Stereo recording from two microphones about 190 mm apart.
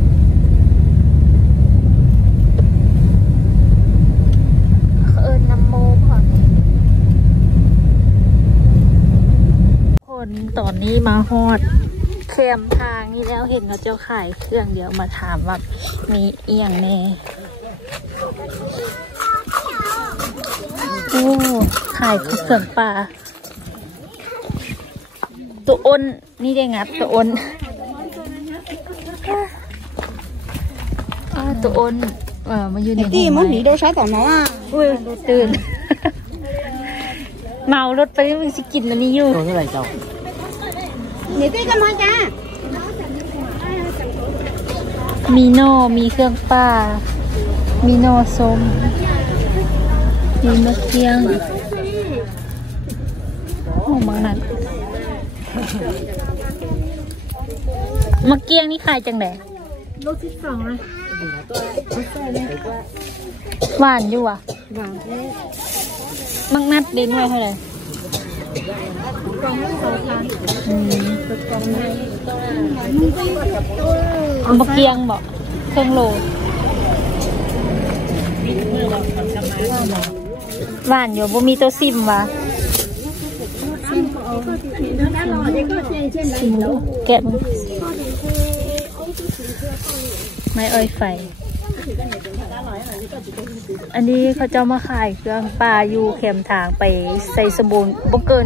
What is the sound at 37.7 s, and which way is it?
A woman's voice, 10° right (ahead or behind).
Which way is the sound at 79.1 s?
35° right (ahead or behind).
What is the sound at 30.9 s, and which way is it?
Horse, 15° left (ahead or behind).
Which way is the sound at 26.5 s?
5° right (ahead or behind).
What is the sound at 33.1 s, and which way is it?
A woman's voice, 35° right (ahead or behind).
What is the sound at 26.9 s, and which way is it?
A woman's voice, 15° right (ahead or behind).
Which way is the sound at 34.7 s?
15° right (ahead or behind).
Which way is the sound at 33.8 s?
50° right (ahead or behind).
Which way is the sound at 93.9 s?
5° right (ahead or behind).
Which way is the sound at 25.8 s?
15° right (ahead or behind).